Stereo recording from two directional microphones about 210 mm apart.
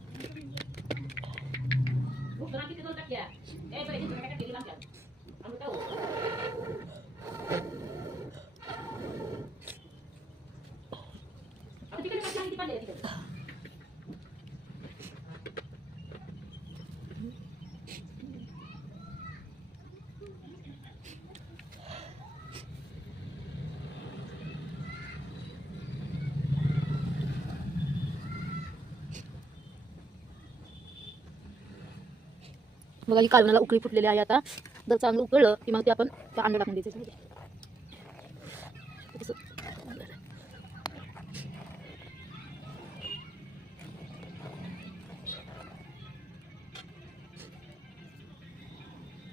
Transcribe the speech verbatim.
बघा, ही कालवणाला उकळी फुटलेली आहे. आता जर चांगलं उकळलं की मग ते आपण त्या अंडा टाकून द्यायचं.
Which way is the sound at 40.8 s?
20° left (ahead or behind).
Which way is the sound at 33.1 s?
20° right (ahead or behind).